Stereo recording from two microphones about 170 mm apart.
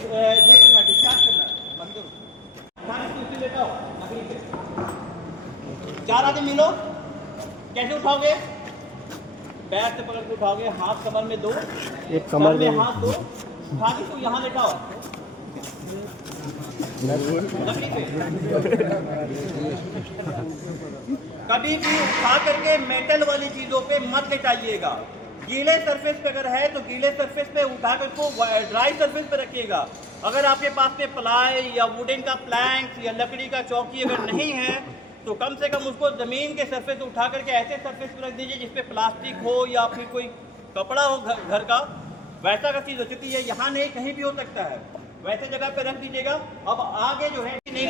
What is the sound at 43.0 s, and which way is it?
A man's voice, 20° right (ahead or behind).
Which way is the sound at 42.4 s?
10° right (ahead or behind).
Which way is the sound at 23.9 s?
15° right (ahead or behind).